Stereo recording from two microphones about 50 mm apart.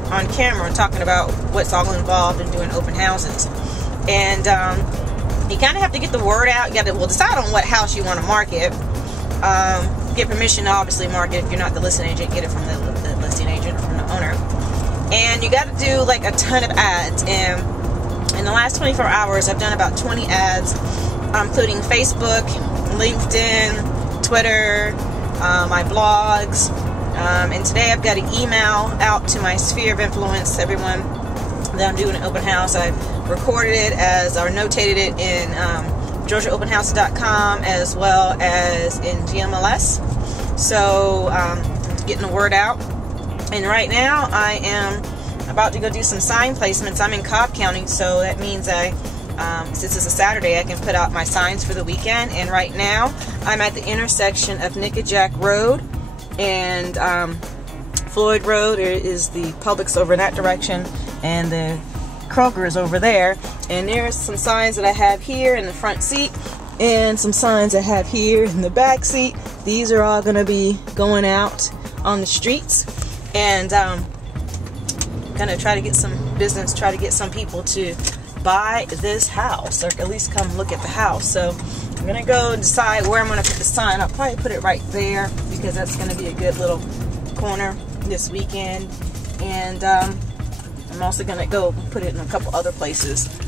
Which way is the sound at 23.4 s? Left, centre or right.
Centre.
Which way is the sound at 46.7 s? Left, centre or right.
Centre.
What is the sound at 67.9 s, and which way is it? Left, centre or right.
Speech, right.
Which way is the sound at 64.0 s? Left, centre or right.
Centre.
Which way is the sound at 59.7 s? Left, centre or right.
Left.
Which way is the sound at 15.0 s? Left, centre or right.
Centre.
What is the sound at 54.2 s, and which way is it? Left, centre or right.
Speech, left.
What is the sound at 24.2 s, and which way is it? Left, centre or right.
Speech, centre.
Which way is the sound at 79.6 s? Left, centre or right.
Right.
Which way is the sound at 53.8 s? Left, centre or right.
Left.